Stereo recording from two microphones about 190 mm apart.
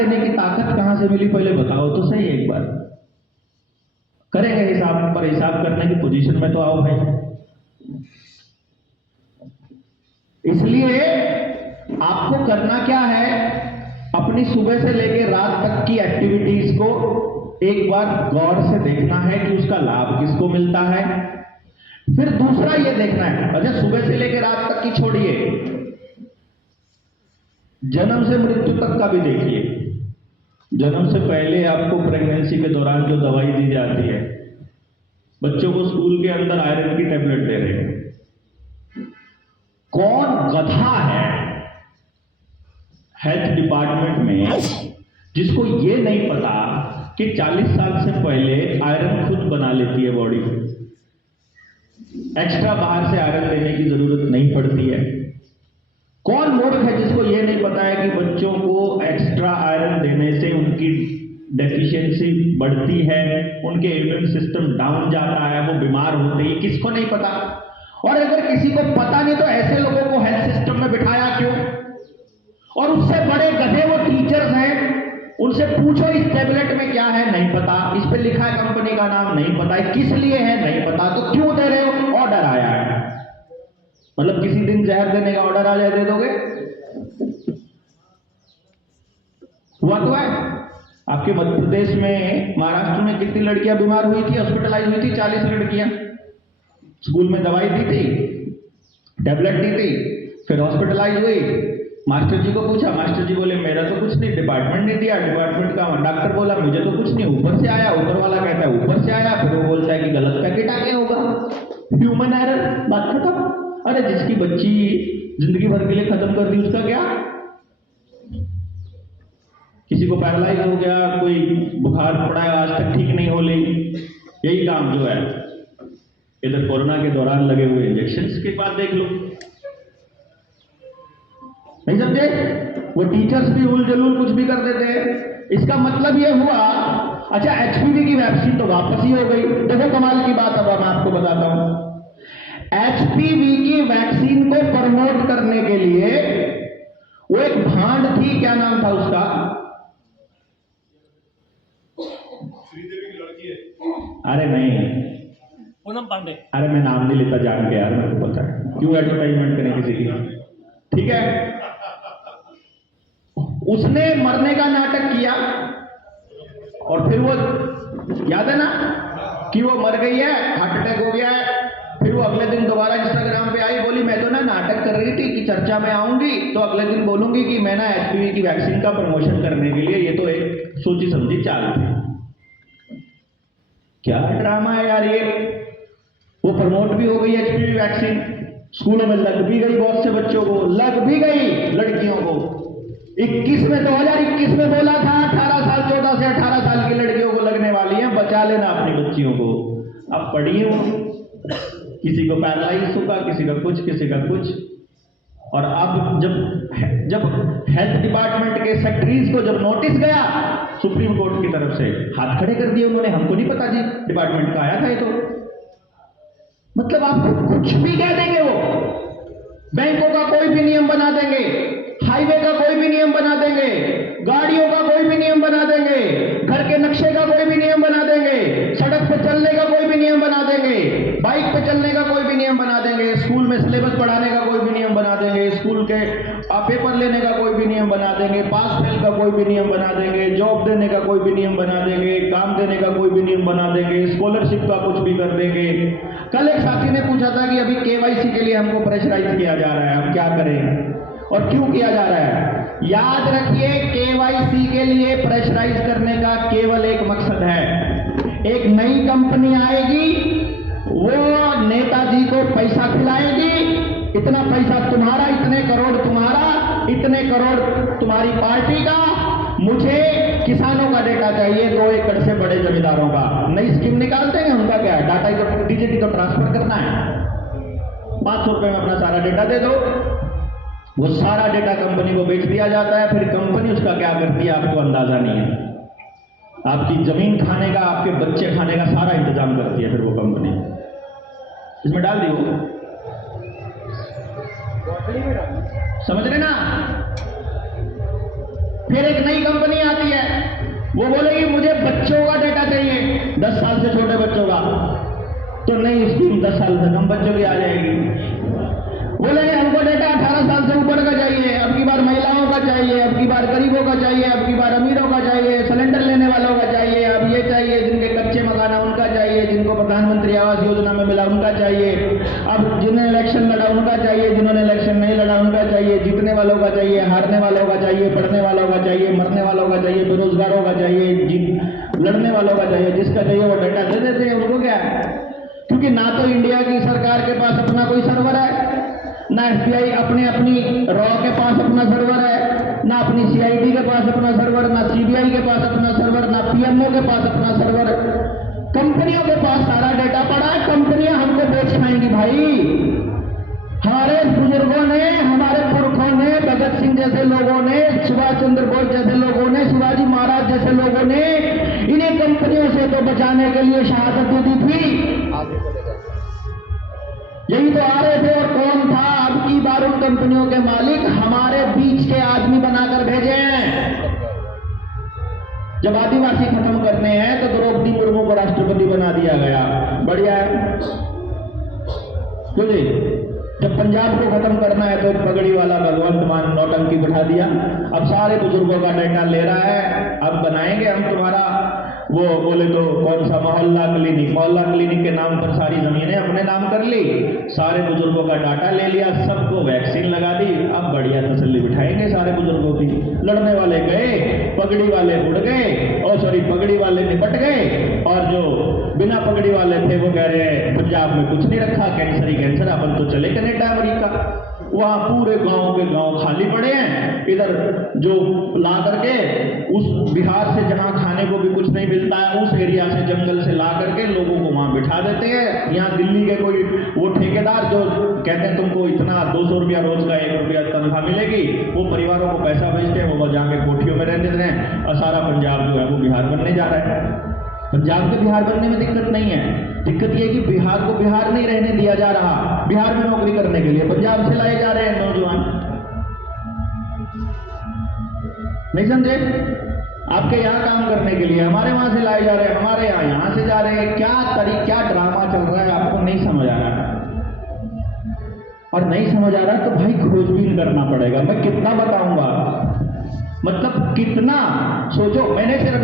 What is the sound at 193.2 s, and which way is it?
Speech, 45° right (ahead or behind).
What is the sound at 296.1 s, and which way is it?
A man's voice, 45° right (ahead or behind).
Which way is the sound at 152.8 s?
55° left (ahead or behind).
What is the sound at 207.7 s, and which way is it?
Speech, 45° right (ahead or behind).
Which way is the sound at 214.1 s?
45° right (ahead or behind).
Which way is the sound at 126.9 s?
45° right (ahead or behind).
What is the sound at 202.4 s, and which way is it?
Speech, 45° right (ahead or behind).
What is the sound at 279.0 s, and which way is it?
A man's voice, 45° right (ahead or behind).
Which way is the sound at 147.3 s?
45° right (ahead or behind).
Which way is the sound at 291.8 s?
45° right (ahead or behind).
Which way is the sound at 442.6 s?
45° right (ahead or behind).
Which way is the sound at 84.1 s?
45° right (ahead or behind).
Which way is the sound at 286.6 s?
45° right (ahead or behind).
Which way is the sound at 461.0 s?
45° right (ahead or behind).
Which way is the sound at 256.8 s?
45° right (ahead or behind).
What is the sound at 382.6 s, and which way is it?
A man's voice, 45° right (ahead or behind).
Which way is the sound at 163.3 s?
45° right (ahead or behind).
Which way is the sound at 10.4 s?
45° right (ahead or behind).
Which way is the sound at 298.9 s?
45° right (ahead or behind).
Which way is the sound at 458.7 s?
45° right (ahead or behind).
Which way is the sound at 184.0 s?
45° right (ahead or behind).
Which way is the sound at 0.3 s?
45° right (ahead or behind).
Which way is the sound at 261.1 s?
45° right (ahead or behind).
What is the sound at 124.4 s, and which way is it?
A man's voice, 45° right (ahead or behind).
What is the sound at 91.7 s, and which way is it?
A man's voice, 45° right (ahead or behind).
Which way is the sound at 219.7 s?
45° right (ahead or behind).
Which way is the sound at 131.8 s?
45° right (ahead or behind).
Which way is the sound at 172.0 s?
45° right (ahead or behind).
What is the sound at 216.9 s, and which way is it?
A man's voice, 45° right (ahead or behind).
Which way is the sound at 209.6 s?
45° right (ahead or behind).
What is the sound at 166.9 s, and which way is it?
A man's voice, 45° right (ahead or behind).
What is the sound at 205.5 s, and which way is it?
Speech, 45° right (ahead or behind).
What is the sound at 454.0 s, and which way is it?
A man's voice, 45° right (ahead or behind).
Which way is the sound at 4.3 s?
45° right (ahead or behind).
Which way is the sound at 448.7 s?
45° right (ahead or behind).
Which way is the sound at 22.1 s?
45° right (ahead or behind).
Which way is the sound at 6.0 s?
45° right (ahead or behind).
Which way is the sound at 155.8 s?
30° left (ahead or behind).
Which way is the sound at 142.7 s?
45° right (ahead or behind).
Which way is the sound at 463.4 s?
45° right (ahead or behind).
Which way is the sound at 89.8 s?
45° right (ahead or behind).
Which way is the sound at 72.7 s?
45° right (ahead or behind).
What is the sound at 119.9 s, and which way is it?
A man's voice, 45° right (ahead or behind).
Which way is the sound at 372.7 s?
45° right (ahead or behind).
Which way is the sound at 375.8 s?
45° right (ahead or behind).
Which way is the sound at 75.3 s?
45° right (ahead or behind).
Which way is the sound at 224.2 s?
45° right (ahead or behind).